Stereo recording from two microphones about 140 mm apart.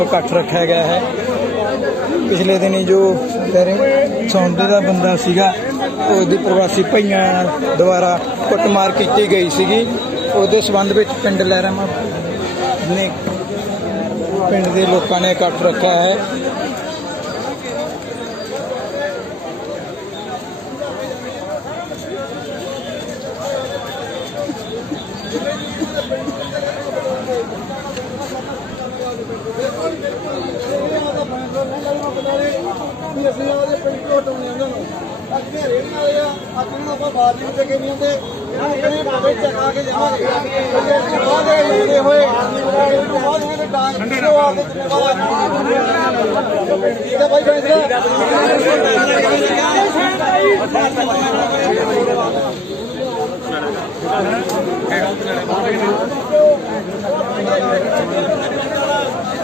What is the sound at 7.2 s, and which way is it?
A man's voice, 15° right (ahead or behind).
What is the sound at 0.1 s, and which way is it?
A man's voice, 20° right (ahead or behind).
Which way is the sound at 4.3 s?
25° right (ahead or behind).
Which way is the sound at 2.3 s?
25° right (ahead or behind).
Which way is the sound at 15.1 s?
35° right (ahead or behind).